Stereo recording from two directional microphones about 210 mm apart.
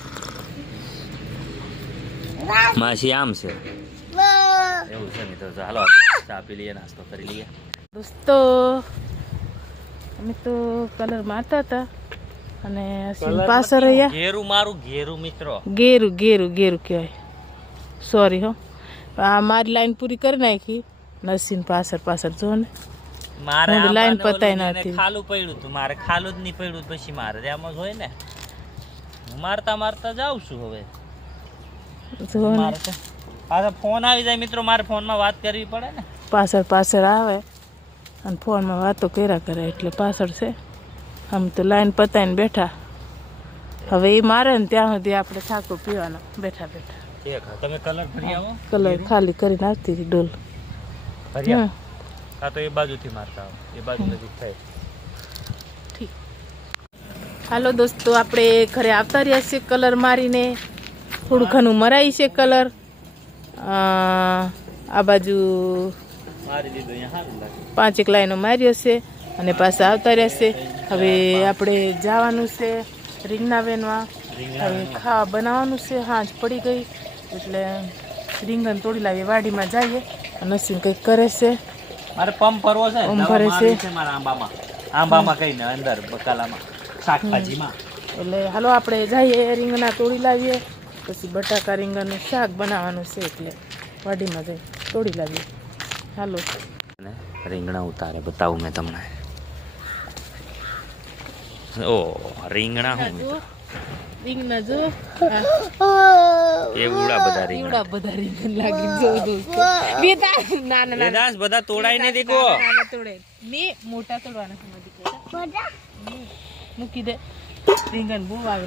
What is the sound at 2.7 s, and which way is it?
Speech, 25° left (ahead or behind).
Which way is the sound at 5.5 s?
5° right (ahead or behind).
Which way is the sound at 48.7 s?
20° left (ahead or behind).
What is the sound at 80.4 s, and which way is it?
Speech, 20° left (ahead or behind).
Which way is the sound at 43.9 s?
15° left (ahead or behind).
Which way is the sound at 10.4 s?
10° right (ahead or behind).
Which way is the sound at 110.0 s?
35° right (ahead or behind).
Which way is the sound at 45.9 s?
Centre (ahead or behind).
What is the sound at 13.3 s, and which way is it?
Speech, 15° left (ahead or behind).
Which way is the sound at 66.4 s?
45° right (ahead or behind).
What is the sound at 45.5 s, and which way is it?
Speech, 15° right (ahead or behind).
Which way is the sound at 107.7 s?
25° right (ahead or behind).